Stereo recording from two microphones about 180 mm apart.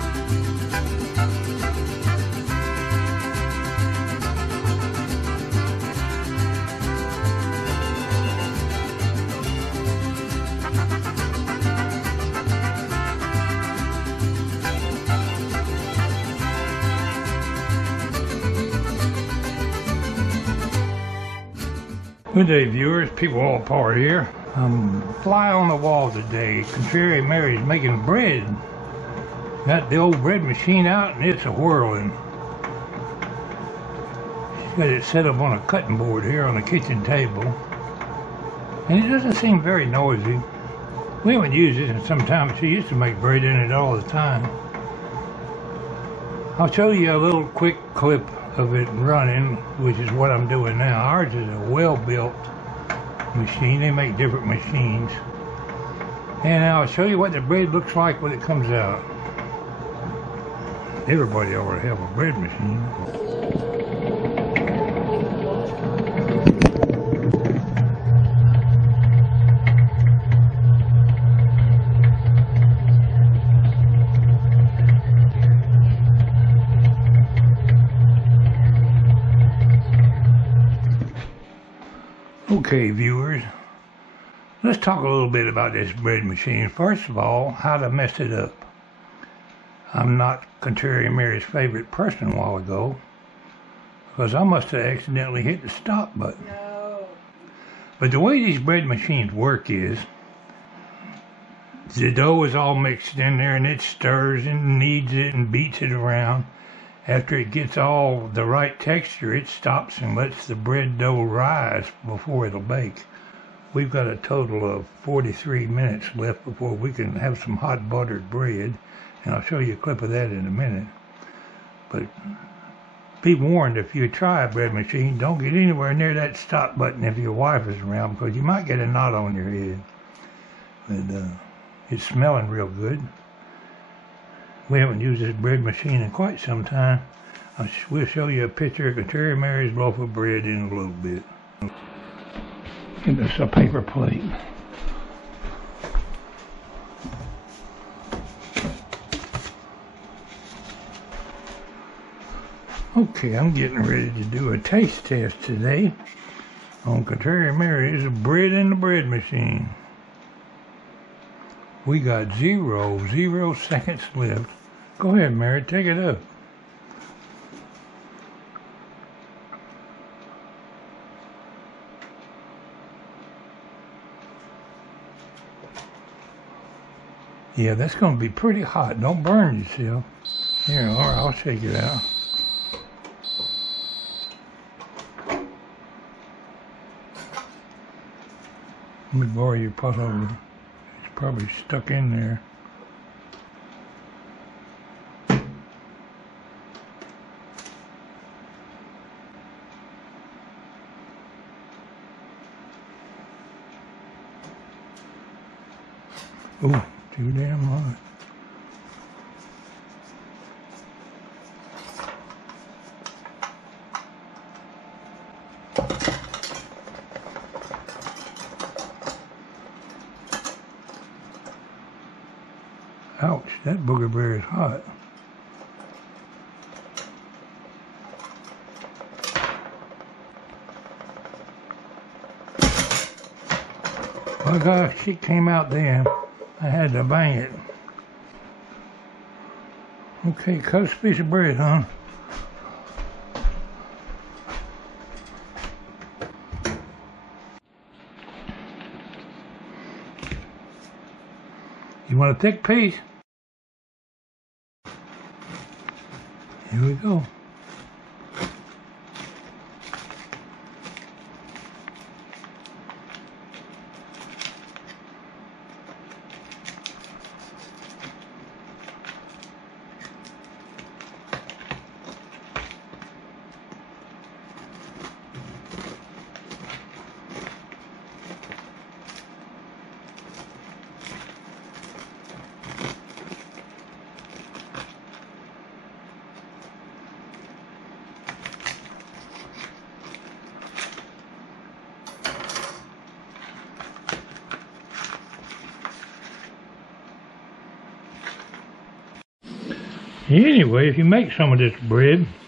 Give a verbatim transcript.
Good day, viewers, people all part here. Um, fly on the wall today. Contrary Mary's making bread. Got the old bread machine out and it's a whirling. She's got it set up on a cutting board here on the kitchen table. And it doesn't seem very noisy. We haven't used it in some time. She used to make bread in it all the time. I'll show you a little quick clip of it running, which is what I'm doing now. Ours is a well-built machine. They make different machines. And I'll show you what the bread looks like when it comes out. Everybody ought to have a bread machine. Okay, viewers, let's talk a little bit about this bread machine. First of all, how to mess it up. I'm not Contrary Mary's favorite person a while ago, because I must have accidentally hit the stop button. No. But the way these bread machines work is, the dough is all mixed in there and it stirs and kneads it and beats it around. After it gets all the right texture, it stops and lets the bread dough rise before it'll bake. We've got a total of forty-three minutes left before we can have some hot buttered bread, and I'll show you a clip of that in a minute. But be warned, if you try a bread machine, don't get anywhere near that stop button if your wife is around, because you might get a knot on your head. But uh, it's smelling real good. We haven't used this bread machine in quite some time. We'll show you a picture of Contrary Mary's loaf of bread in a little bit. Give us a paper plate. Okay, I'm getting ready to do a taste test today on Contrary Mary's bread in the bread machine. We got zero, zero seconds left. Go ahead, Mary, take it up. Yeah, that's going to be pretty hot. Don't burn yourself. Here, all right, I'll shake it out. Let me borrow your pot over. It's probably stuck in there. Ooh, too damn hot. Ouch, that booger bear is hot. Oh gosh, it came out then. I had to bang it. Okay, cut a piece of bread, huh? You want a thick piece? Here we go. Anyway, if you make some of this bread,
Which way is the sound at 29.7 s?
20° right (ahead or behind).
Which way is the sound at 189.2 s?
25° right (ahead or behind).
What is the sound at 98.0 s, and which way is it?
Speech, 20° right (ahead or behind).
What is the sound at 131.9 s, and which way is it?
Speech, 20° right (ahead or behind).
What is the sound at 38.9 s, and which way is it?
Speech, 20° right (ahead or behind).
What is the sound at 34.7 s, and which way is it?
Speech, 20° right (ahead or behind).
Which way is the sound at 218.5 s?
20° right (ahead or behind).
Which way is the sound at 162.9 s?
20° right (ahead or behind).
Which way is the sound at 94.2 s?
20° right (ahead or behind).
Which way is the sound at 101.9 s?
20° right (ahead or behind).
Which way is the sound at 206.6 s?
20° right (ahead or behind).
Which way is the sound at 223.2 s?
20° right (ahead or behind).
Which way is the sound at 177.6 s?
20° right (ahead or behind).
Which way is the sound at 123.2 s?
20° right (ahead or behind).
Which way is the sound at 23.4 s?
20° right (ahead or behind).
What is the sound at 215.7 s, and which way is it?
Mechanisms, 20° right (ahead or behind).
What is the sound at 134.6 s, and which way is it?
A man's voice, 20° right (ahead or behind).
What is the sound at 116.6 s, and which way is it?
Speech, 20° right (ahead or behind).